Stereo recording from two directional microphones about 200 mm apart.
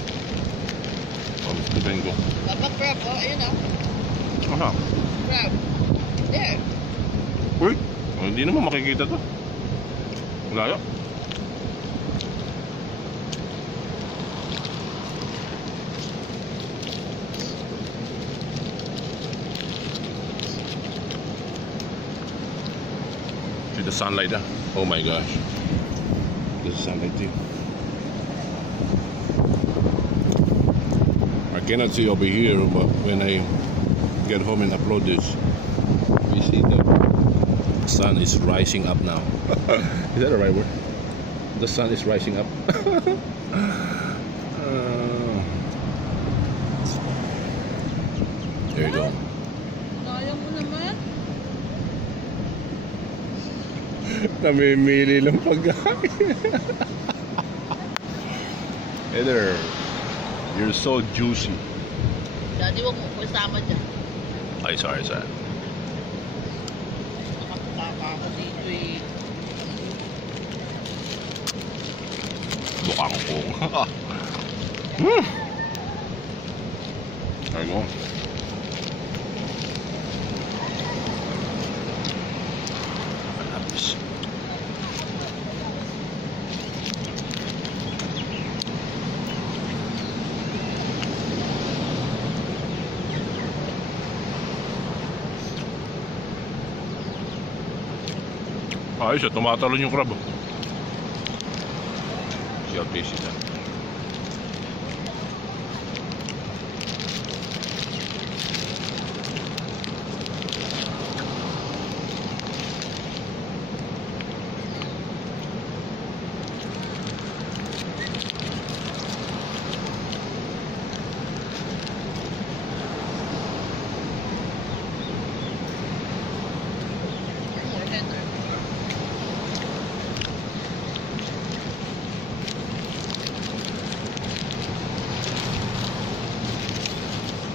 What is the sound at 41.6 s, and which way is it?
Speech, 60° right (ahead or behind).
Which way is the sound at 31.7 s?
40° right (ahead or behind).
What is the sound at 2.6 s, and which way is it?
Speech, 50° right (ahead or behind).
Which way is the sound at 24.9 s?
25° right (ahead or behind).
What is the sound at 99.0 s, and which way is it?
Speech, 5° right (ahead or behind).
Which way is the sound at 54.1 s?
55° right (ahead or behind).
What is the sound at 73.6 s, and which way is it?
Speech, 5° right (ahead or behind).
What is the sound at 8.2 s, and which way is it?
Speech, 5° right (ahead or behind).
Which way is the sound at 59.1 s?
15° right (ahead or behind).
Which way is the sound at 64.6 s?
5° right (ahead or behind).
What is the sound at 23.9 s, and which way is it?
Speech, 10° right (ahead or behind).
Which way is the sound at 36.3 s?
35° right (ahead or behind).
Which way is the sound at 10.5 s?
15° right (ahead or behind).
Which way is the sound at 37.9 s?
50° right (ahead or behind).